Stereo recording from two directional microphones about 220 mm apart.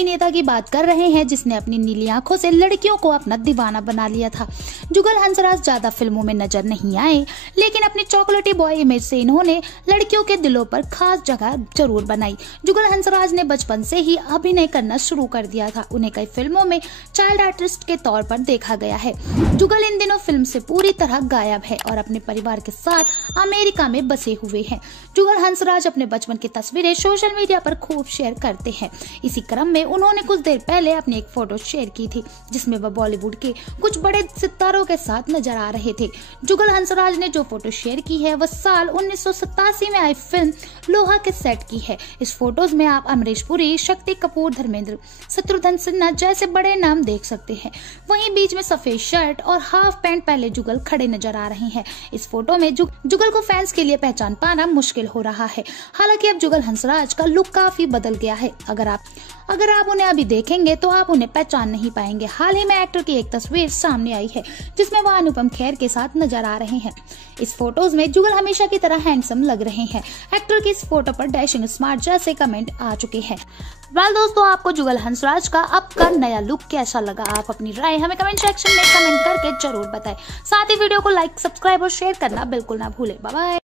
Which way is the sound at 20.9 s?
40° right (ahead or behind).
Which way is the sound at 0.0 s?
35° right (ahead or behind).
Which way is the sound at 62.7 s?
40° right (ahead or behind).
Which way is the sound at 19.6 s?
45° right (ahead or behind).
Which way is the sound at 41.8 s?
45° right (ahead or behind).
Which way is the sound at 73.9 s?
5° right (ahead or behind).